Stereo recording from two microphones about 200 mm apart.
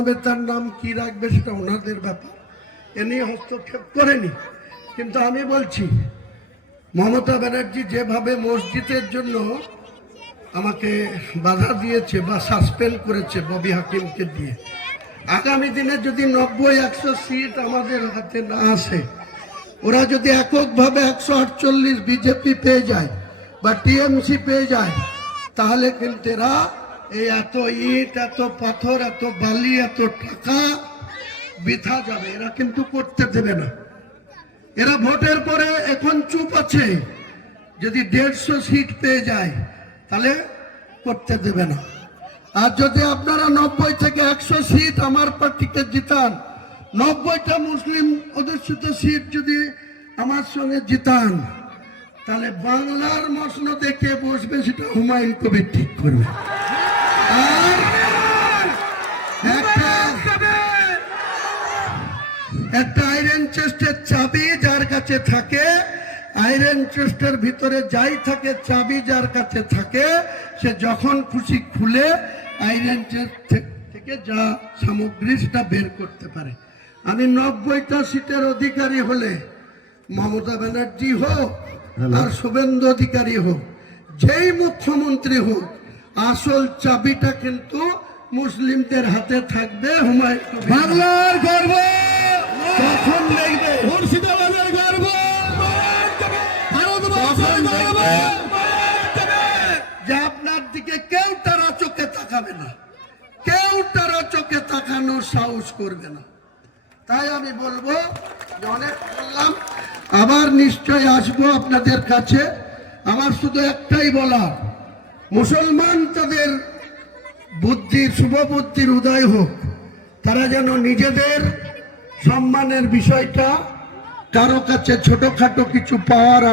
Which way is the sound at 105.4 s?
60° left (ahead or behind).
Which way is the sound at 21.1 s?
30° left (ahead or behind).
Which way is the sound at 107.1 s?
60° left (ahead or behind).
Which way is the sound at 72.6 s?
40° left (ahead or behind).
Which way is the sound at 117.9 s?
40° left (ahead or behind).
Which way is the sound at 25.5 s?
30° left (ahead or behind).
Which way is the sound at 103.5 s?
55° left (ahead or behind).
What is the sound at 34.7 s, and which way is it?
A man's voice, 60° left (ahead or behind).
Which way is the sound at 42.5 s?
25° left (ahead or behind).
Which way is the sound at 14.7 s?
40° left (ahead or behind).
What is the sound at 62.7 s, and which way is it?
A man's voice, 55° left (ahead or behind).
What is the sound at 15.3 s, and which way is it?
A man's voice, 60° left (ahead or behind).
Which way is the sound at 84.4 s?
60° left (ahead or behind).